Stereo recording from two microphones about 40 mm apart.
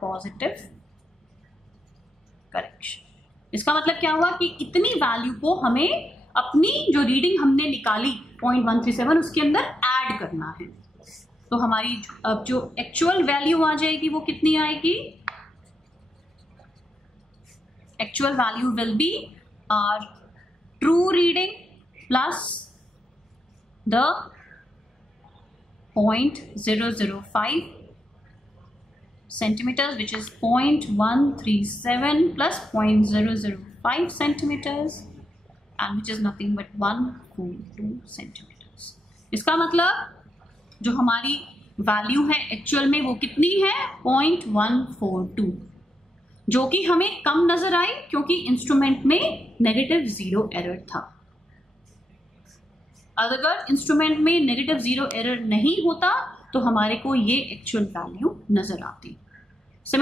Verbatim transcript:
Positive correction. इसका मतलब क्या हुआ कि इतनी वैल्यू को हमें अपनी जो रीडिंग हमने निकाली पॉइंट वन थ्री सेवन उसके अंदर ऐड करना है। तो हमारी अब जो एक्चुअल वैल्यू आ जाएगी वो कितनी आएगी? Actual value will be our true reading plus the point zero zero five centimeters, which is zero point one three seven plus zero point zero zero five centimeters, and which is nothing but one point two centimeters. इसका मतलब जो हमारी value है actual में वो कितनी है? zero point one four two, जो कि हमें कम नजर आई क्योंकि इंस्ट्रूमेंट में नेगेटिव जीरो एरर था। अगर इंस्ट्रूमेंट में नेगेटिव जीरो एरर नहीं होता तो हमारे को ये एक्चुअल वैल्यू नजर आती।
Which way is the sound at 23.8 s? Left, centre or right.
Left.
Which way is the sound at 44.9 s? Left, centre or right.
Left.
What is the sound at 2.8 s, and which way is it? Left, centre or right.
A woman's voice, left.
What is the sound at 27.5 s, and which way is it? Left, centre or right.
A woman's voice, centre.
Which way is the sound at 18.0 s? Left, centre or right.
Left.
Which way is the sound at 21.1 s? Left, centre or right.
Left.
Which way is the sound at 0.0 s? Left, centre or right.
Left.